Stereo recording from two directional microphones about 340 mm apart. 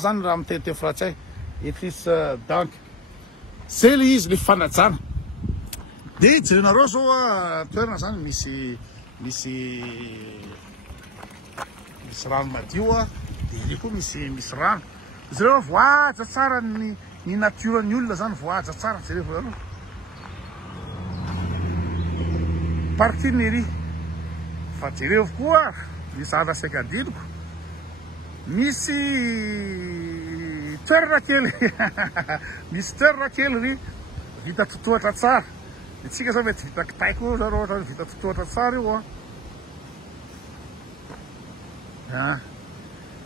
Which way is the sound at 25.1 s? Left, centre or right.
Centre.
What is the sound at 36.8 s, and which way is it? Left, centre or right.
Speech, centre.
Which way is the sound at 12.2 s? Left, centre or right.
Centre.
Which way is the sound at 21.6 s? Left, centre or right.
Left.